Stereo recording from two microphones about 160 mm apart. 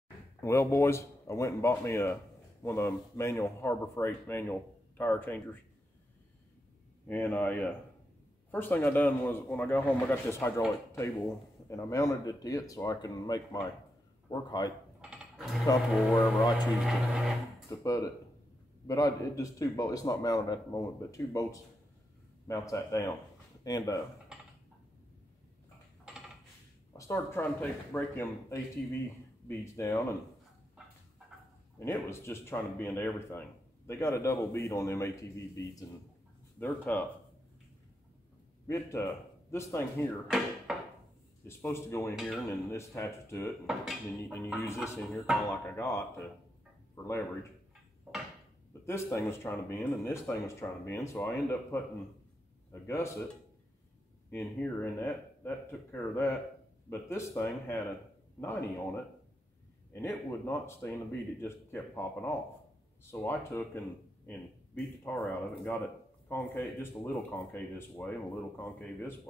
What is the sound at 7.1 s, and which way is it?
A man's voice, 10° left (ahead or behind).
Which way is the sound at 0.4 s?
15° left (ahead or behind).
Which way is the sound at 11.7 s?
20° left (ahead or behind).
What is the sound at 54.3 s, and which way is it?
Speech, 10° left (ahead or behind).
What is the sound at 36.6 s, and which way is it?
Speech, 10° left (ahead or behind).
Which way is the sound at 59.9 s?
15° left (ahead or behind).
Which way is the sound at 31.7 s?
15° left (ahead or behind).